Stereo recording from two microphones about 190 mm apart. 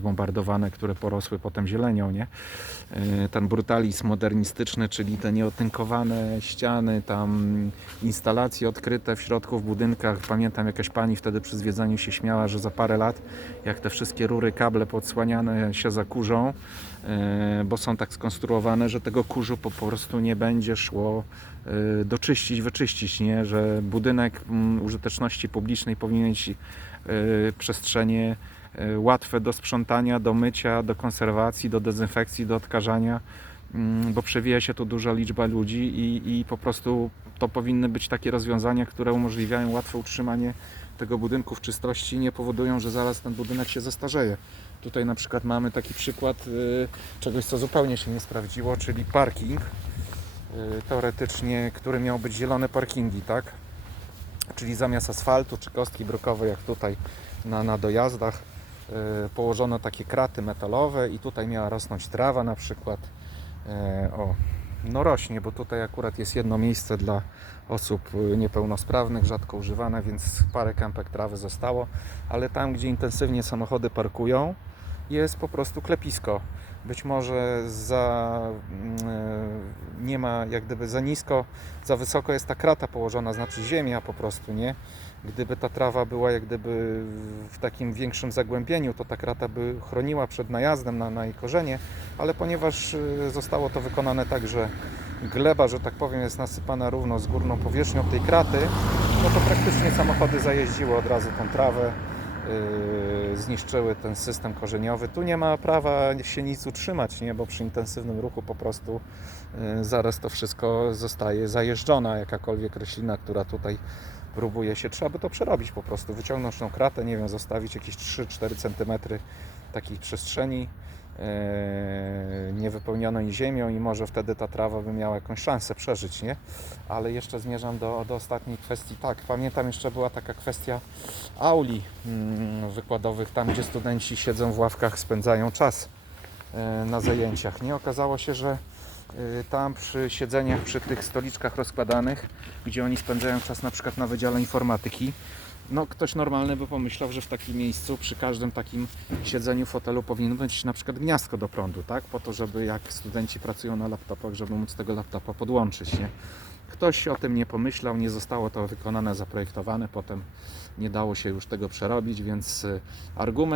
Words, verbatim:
bombardowane, które porosły potem zielenią, nie? Ten brutalizm modernistyczny, czyli te nieotynkowane ściany, tam instalacje odkryte w środku w budynkach. Pamiętam, jakaś pani wtedy przy zwiedzaniu się śmiała, że za parę lat, jak te wszystkie rury, kable podsłaniane się zakurzą, bo są tak skonstruowane, że tego kurzu po prostu nie będzie szło doczyścić, wyczyścić, nie? Że budynek użyteczności publicznej powinien mieć przestrzenie łatwe do sprzątania, do mycia, do konserwacji, do dezynfekcji, do odkażania, bo przewija się tu duża liczba ludzi i, i po prostu to powinny być takie rozwiązania, które umożliwiają łatwe utrzymanie tego budynku w czystości i nie powodują, że zaraz ten budynek się zestarzeje. Tutaj na przykład mamy taki przykład czegoś, co zupełnie się nie sprawdziło, czyli parking, teoretycznie, który miał być zielone parkingi, tak? Czyli zamiast asfaltu czy kostki brukowej, jak tutaj na, na dojazdach, yy, położono takie kraty metalowe i tutaj miała rosnąć trawa na przykład. Yy, o, no rośnie, bo tutaj akurat jest jedno miejsce dla osób niepełnosprawnych, rzadko używane, więc parę kępek trawy zostało, ale tam, gdzie intensywnie samochody parkują, jest po prostu klepisko. Być może za, yy, nie ma jak gdyby za nisko, za wysoko jest ta krata położona, znaczy ziemia po prostu, nie? Gdyby ta trawa była jak gdyby w takim większym zagłębieniu, to ta krata by chroniła przed najazdem na, na jej korzenie, ale ponieważ zostało to wykonane tak, że gleba, że tak powiem, jest nasypana równo z górną powierzchnią tej kraty, no to praktycznie samochody zajeździły od razu tą trawę, yy, zniszczyły ten system korzeniowy. Tu nie ma prawa się nic utrzymać, nie? Bo przy intensywnym ruchu po prostu yy, zaraz to wszystko zostaje zajeżdżona, jakakolwiek roślina, która tutaj próbuje się, trzeba by to przerobić po prostu, wyciągnąć tą kratę, nie wiem, zostawić jakieś trzy cztery centymetry takiej przestrzeni yy, niewypełnionej ziemią i może wtedy ta trawa by miała jakąś szansę przeżyć, nie? Ale jeszcze zmierzam do, do ostatniej kwestii. Tak, pamiętam, jeszcze była taka kwestia auli yy, wykładowych, tam gdzie studenci siedzą w ławkach, spędzają czas yy, na zajęciach, nie? Okazało się, że tam przy siedzeniach, przy tych stoliczkach rozkładanych, gdzie oni spędzają czas na przykład na Wydziale Informatyki, no ktoś normalny by pomyślał, że w takim miejscu, przy każdym takim siedzeniu, fotelu powinno być na przykład gniazdko do prądu, tak? Po to, żeby jak studenci pracują na laptopach, żeby móc tego laptopa podłączyć, nie? Ktoś o tym nie pomyślał, nie zostało to wykonane, zaprojektowane, potem nie dało się już tego przerobić, więc argument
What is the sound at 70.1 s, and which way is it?
Speech, 10° right (ahead or behind).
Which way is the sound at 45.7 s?
35° right (ahead or behind).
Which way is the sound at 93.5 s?
15° right (ahead or behind).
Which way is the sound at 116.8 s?
15° right (ahead or behind).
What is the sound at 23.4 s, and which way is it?
Speech, 10° right (ahead or behind).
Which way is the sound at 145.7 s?
20° right (ahead or behind).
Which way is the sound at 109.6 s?
15° right (ahead or behind).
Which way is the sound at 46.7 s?
30° right (ahead or behind).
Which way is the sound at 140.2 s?
Centre (ahead or behind).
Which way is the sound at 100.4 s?
15° right (ahead or behind).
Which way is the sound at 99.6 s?
55° left (ahead or behind).